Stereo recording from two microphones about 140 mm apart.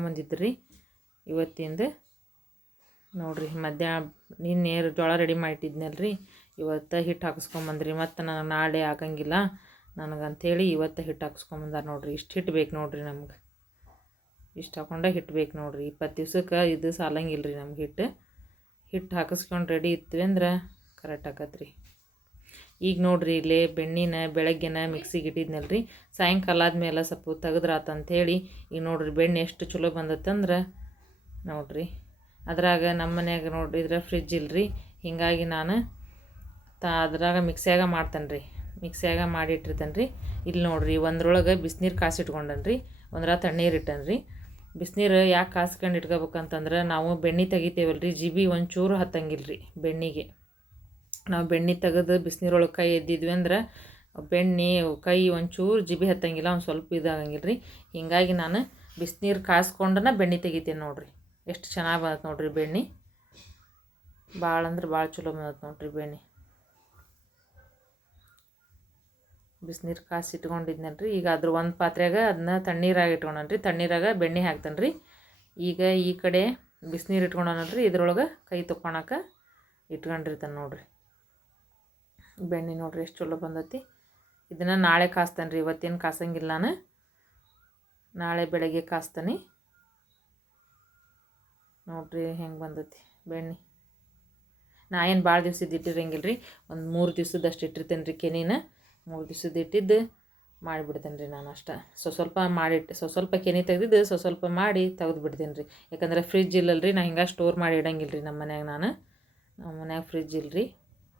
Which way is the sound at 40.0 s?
50° left (ahead or behind).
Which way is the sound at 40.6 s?
5° left (ahead or behind).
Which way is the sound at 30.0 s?
15° right (ahead or behind).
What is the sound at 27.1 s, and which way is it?
Speech, 15° right (ahead or behind).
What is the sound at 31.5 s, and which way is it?
Speech, 10° right (ahead or behind).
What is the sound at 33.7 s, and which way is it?
A woman's voice, 50° left (ahead or behind).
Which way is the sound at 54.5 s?
50° left (ahead or behind).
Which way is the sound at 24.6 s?
50° left (ahead or behind).